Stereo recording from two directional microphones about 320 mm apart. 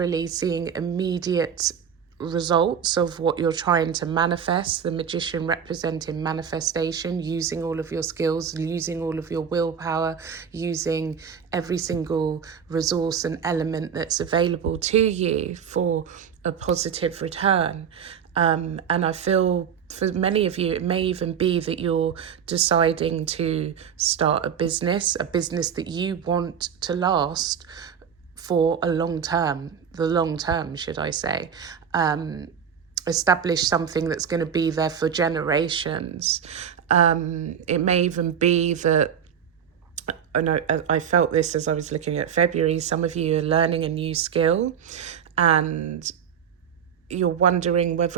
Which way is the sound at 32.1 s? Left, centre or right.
Centre.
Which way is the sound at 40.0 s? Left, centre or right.
Right.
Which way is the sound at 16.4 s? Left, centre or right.
Right.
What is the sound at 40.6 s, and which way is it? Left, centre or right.
Speech, right.